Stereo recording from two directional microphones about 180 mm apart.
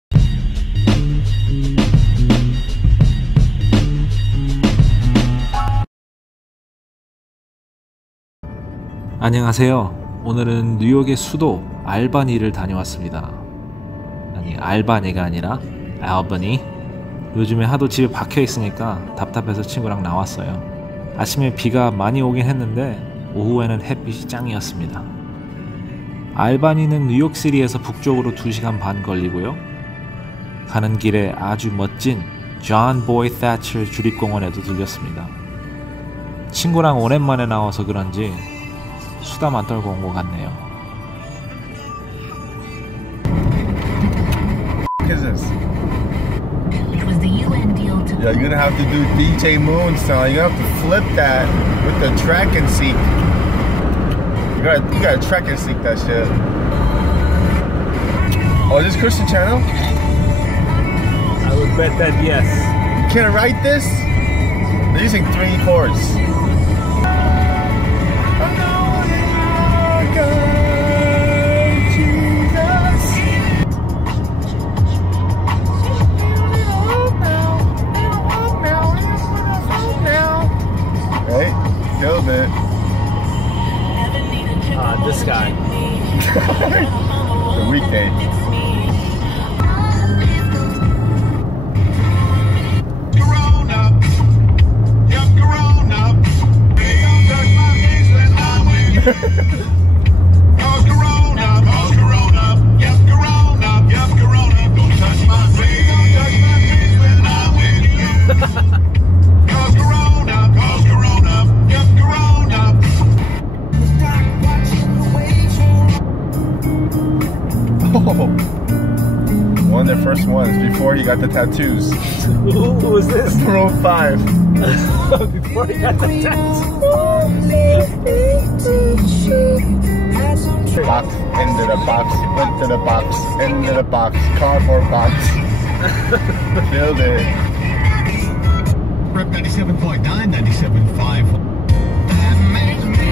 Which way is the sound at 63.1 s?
25° right (ahead or behind).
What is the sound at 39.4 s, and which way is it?
Speech, centre (ahead or behind).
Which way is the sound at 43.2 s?
Centre (ahead or behind).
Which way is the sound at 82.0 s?
20° right (ahead or behind).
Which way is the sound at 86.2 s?
25° right (ahead or behind).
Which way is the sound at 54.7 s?
20° right (ahead or behind).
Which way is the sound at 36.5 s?
Centre (ahead or behind).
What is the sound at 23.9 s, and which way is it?
Speech, centre (ahead or behind).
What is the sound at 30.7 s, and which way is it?
Speech, centre (ahead or behind).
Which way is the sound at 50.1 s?
25° right (ahead or behind).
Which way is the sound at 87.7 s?
25° right (ahead or behind).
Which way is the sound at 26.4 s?
Centre (ahead or behind).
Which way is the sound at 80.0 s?
25° right (ahead or behind).